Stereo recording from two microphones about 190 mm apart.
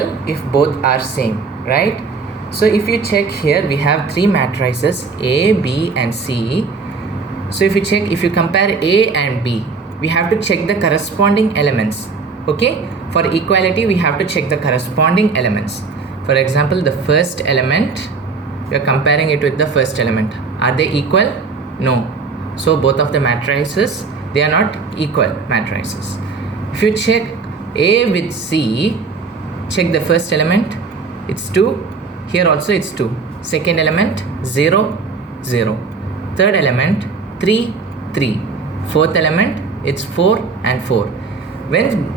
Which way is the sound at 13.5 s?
65° left (ahead or behind).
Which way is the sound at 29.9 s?
65° left (ahead or behind).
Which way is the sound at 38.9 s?
75° left (ahead or behind).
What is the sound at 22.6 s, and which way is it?
Speech, 75° left (ahead or behind).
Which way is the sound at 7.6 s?
65° left (ahead or behind).